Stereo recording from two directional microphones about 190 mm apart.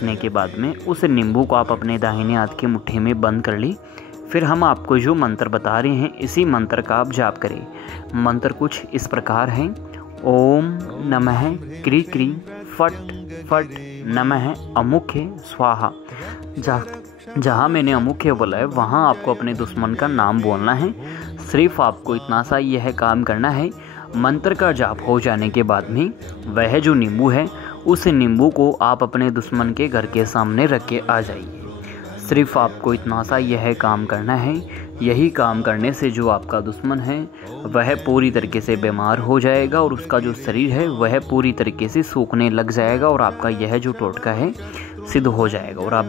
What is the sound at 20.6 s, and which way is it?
Speech, 15° left (ahead or behind).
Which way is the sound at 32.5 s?
20° left (ahead or behind).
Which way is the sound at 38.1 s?
15° left (ahead or behind).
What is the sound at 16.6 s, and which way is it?
Speech, centre (ahead or behind).